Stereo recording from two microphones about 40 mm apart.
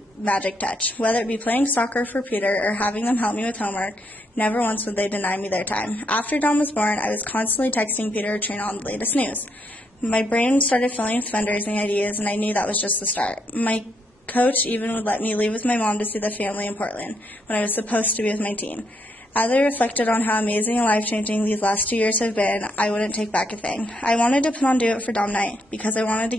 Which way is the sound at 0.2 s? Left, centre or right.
Left.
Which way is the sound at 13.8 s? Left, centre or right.
Left.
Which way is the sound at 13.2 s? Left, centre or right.
Left.